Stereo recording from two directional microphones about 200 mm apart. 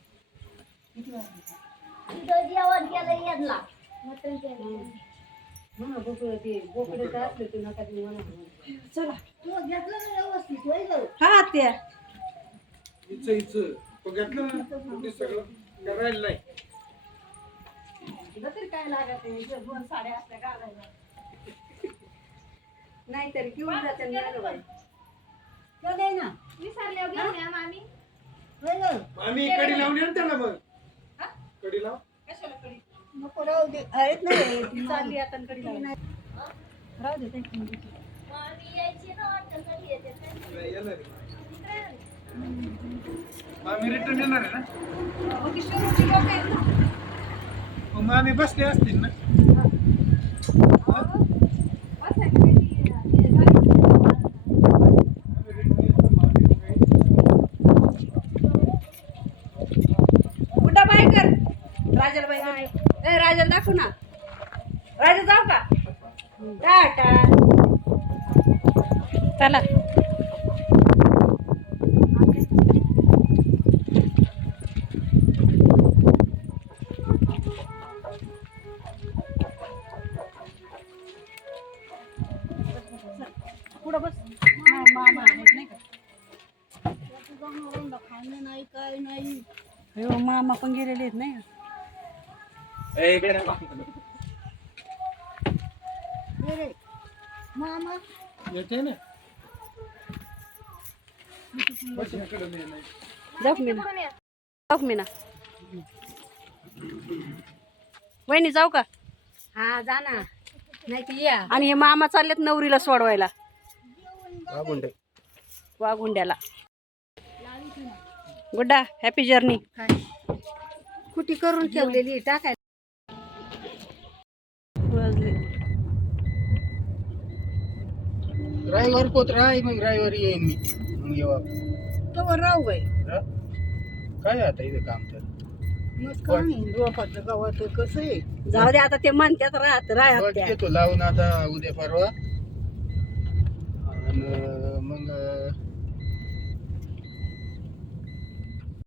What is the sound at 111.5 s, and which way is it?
Speech, 10° right (ahead or behind).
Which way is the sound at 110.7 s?
5° right (ahead or behind).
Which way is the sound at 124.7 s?
10° left (ahead or behind).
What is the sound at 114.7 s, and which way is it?
Speech, 20° left (ahead or behind).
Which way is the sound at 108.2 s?
Centre (ahead or behind).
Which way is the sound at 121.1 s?
15° right (ahead or behind).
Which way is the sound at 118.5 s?
Centre (ahead or behind).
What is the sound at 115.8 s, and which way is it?
Speech, 10° right (ahead or behind).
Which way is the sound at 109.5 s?
15° right (ahead or behind).